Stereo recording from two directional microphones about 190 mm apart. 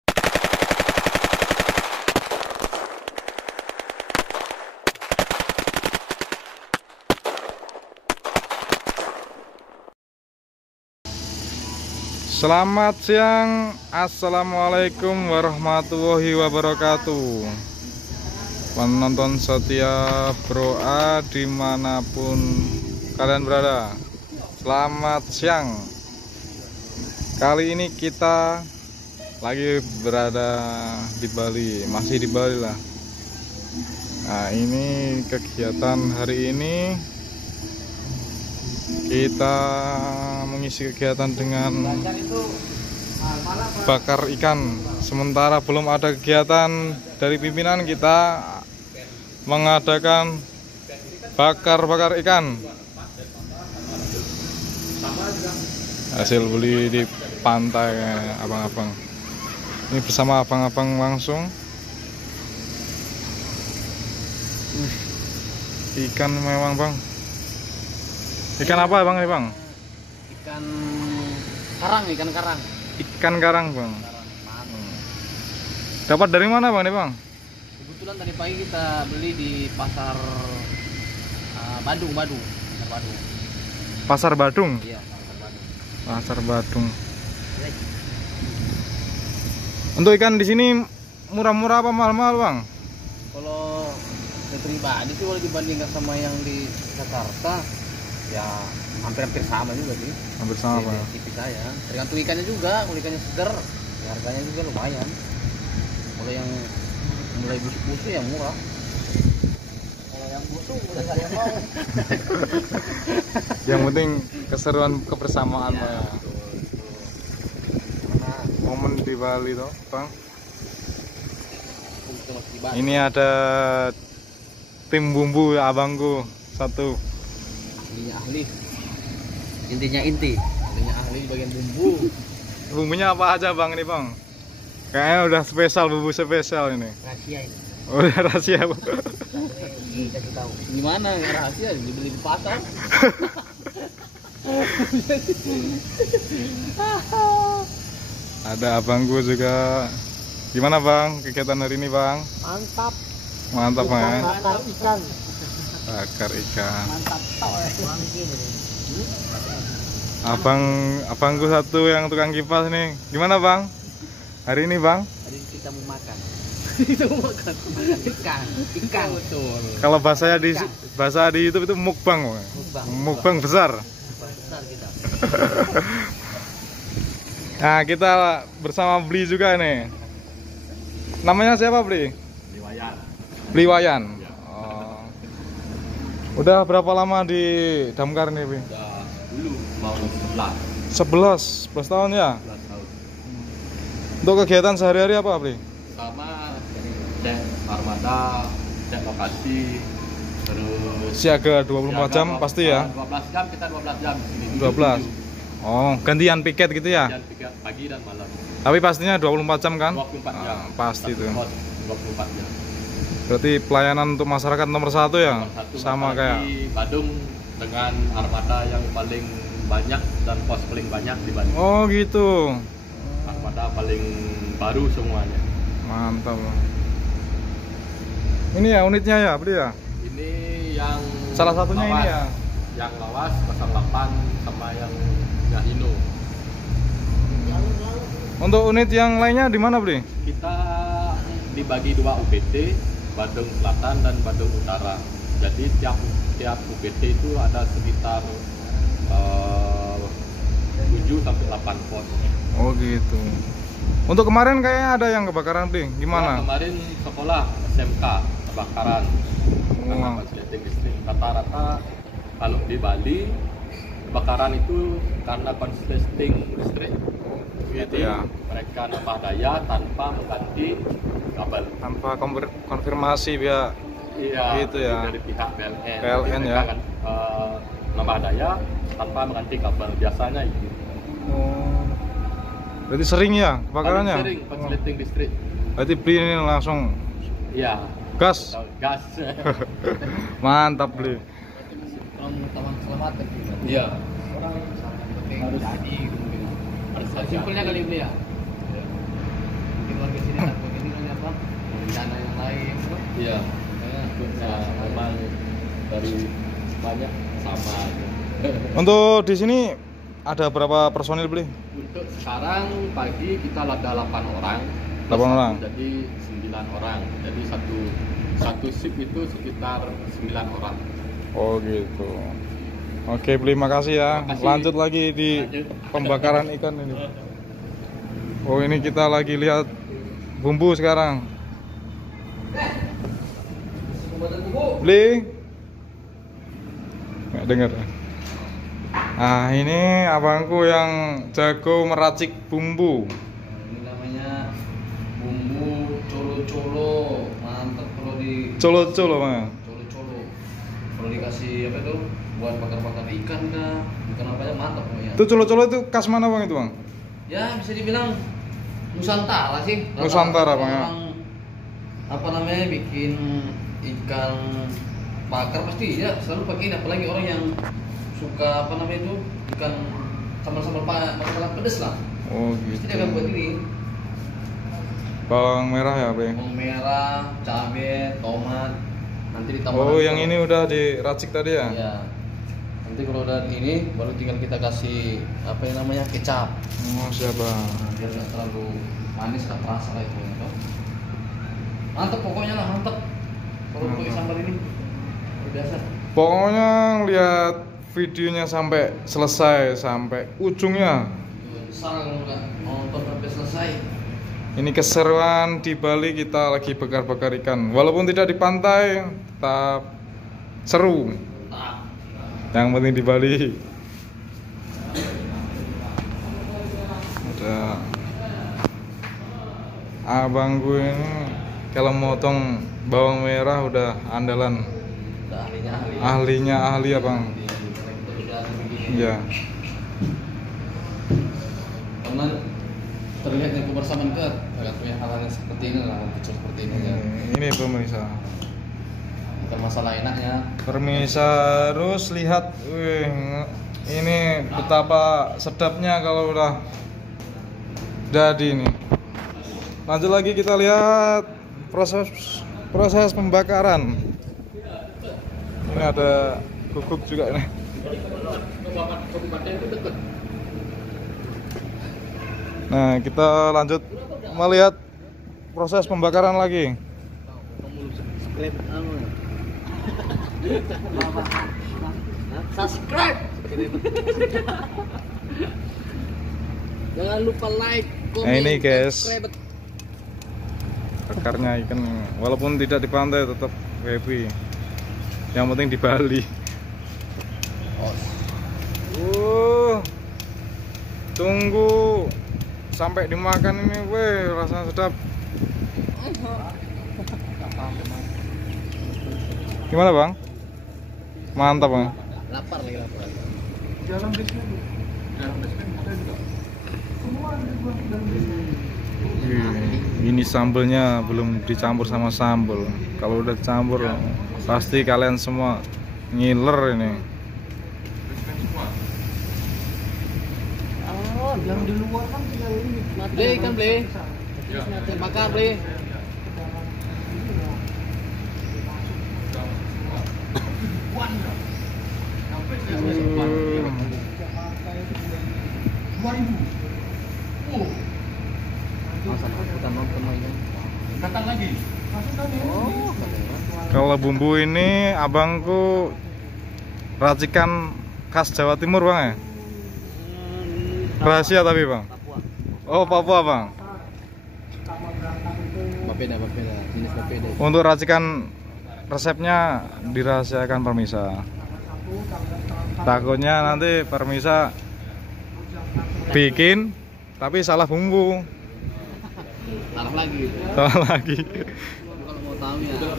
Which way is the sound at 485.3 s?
10° left (ahead or behind).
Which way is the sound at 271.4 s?
15° right (ahead or behind).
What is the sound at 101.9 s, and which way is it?
Speech, 20° right (ahead or behind).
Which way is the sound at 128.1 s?
25° left (ahead or behind).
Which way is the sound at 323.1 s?
5° left (ahead or behind).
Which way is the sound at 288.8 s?
15° right (ahead or behind).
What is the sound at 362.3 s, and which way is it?
A man's voice, 10° right (ahead or behind).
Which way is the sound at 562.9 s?
10° left (ahead or behind).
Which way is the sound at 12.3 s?
5° right (ahead or behind).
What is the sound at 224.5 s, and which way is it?
Speech, 10° right (ahead or behind).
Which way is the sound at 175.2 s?
15° right (ahead or behind).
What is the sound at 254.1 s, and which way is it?
A man's voice, centre (ahead or behind).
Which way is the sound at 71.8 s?
20° right (ahead or behind).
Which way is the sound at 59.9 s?
5° left (ahead or behind).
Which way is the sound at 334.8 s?
5° right (ahead or behind).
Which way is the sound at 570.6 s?
5° left (ahead or behind).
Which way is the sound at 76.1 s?
10° right (ahead or behind).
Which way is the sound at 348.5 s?
5° right (ahead or behind).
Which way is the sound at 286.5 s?
Centre (ahead or behind).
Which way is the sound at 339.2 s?
Centre (ahead or behind).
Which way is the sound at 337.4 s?
Centre (ahead or behind).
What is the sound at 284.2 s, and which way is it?
Speech, 10° right (ahead or behind).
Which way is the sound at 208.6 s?
Centre (ahead or behind).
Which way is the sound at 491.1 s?
10° left (ahead or behind).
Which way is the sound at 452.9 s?
25° left (ahead or behind).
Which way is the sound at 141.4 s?
25° left (ahead or behind).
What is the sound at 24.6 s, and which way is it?
Speech, centre (ahead or behind).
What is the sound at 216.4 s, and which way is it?
Speech, 15° right (ahead or behind).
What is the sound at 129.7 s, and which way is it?
Speech, 55° right (ahead or behind).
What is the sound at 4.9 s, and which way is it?
Gunshot, centre (ahead or behind).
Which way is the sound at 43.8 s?
5° left (ahead or behind).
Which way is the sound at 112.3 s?
20° left (ahead or behind).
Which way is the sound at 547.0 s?
5° right (ahead or behind).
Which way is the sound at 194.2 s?
Centre (ahead or behind).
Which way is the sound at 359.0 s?
10° right (ahead or behind).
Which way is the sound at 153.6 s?
5° right (ahead or behind).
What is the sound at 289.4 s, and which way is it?
A man's voice, centre (ahead or behind).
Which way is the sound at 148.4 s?
Centre (ahead or behind).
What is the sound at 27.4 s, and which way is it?
Speech, 5° left (ahead or behind).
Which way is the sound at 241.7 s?
10° right (ahead or behind).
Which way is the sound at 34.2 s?
15° left (ahead or behind).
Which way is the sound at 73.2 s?
5° right (ahead or behind).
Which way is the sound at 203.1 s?
10° right (ahead or behind).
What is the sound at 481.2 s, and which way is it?
Speech, 10° left (ahead or behind).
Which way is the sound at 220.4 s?
15° right (ahead or behind).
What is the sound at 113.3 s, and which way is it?
Speech, 10° left (ahead or behind).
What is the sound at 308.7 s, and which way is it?
A man's voice, centre (ahead or behind).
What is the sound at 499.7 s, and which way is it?
Speech, 5° right (ahead or behind).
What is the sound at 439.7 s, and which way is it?
Speech, 40° left (ahead or behind).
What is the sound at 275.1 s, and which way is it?
Speech, 15° right (ahead or behind).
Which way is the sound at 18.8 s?
5° left (ahead or behind).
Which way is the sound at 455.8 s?
10° left (ahead or behind).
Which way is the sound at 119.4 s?
20° left (ahead or behind).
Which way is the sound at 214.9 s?
Centre (ahead or behind).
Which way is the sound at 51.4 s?
5° left (ahead or behind).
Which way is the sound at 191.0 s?
5° left (ahead or behind).